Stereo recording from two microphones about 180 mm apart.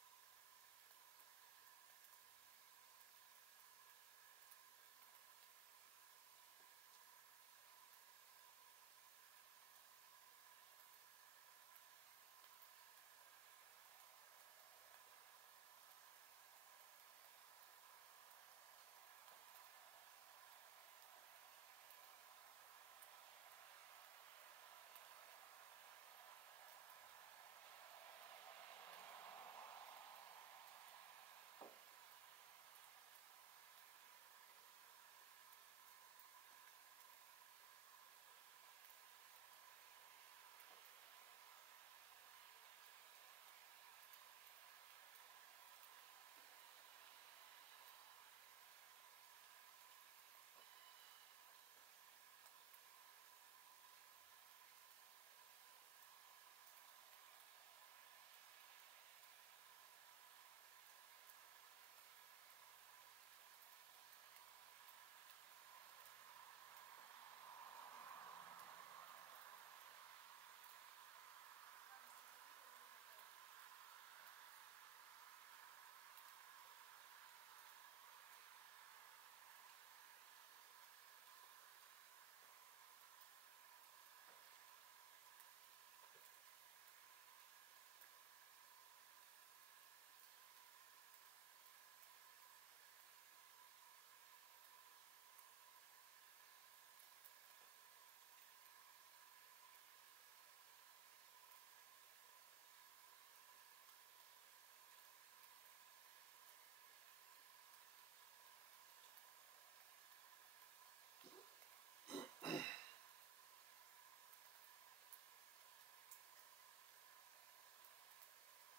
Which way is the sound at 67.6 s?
15° left (ahead or behind).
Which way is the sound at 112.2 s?
5° left (ahead or behind).